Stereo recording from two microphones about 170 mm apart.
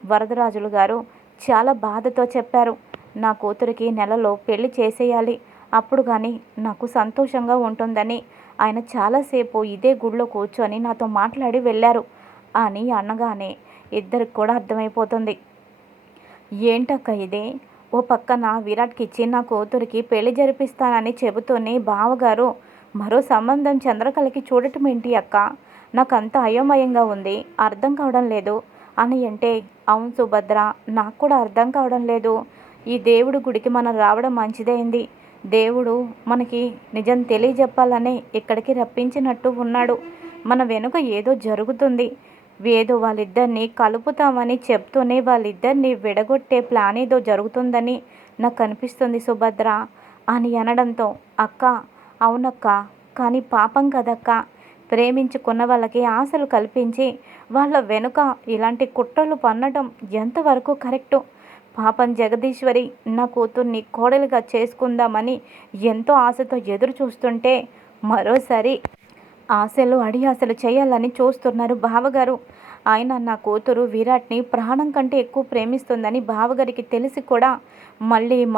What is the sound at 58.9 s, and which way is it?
A woman's voice, 15° right (ahead or behind).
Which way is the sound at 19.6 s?
15° right (ahead or behind).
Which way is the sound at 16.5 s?
15° right (ahead or behind).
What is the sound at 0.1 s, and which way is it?
A woman's voice, 15° right (ahead or behind).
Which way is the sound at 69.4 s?
20° right (ahead or behind).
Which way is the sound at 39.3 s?
15° right (ahead or behind).